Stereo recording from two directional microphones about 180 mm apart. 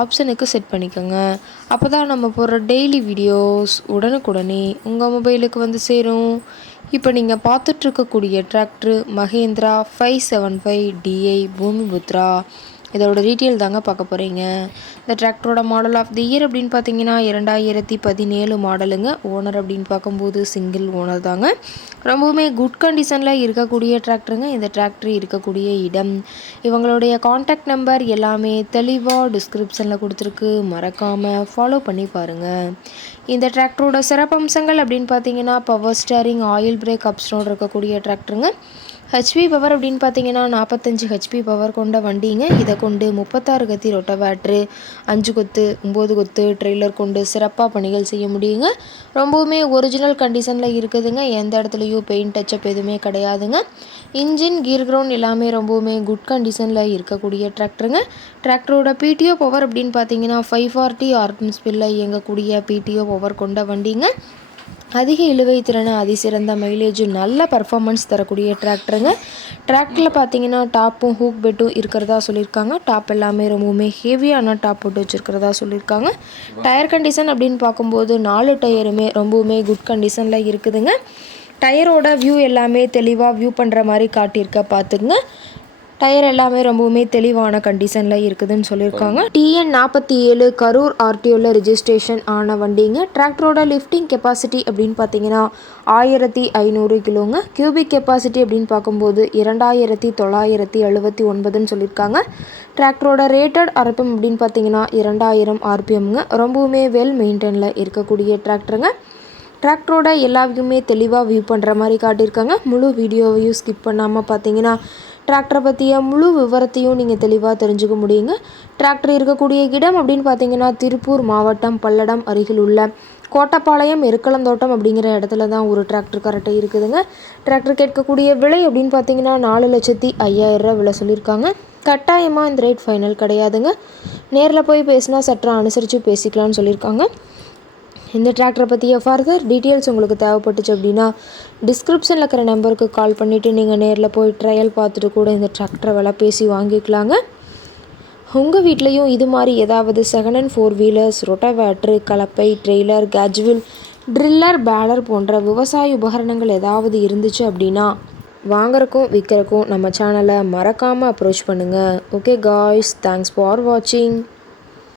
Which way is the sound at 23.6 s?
40° left (ahead or behind).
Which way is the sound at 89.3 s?
25° left (ahead or behind).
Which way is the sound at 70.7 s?
30° left (ahead or behind).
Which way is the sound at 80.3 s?
50° left (ahead or behind).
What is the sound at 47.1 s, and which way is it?
A woman's voice, 35° left (ahead or behind).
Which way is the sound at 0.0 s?
40° left (ahead or behind).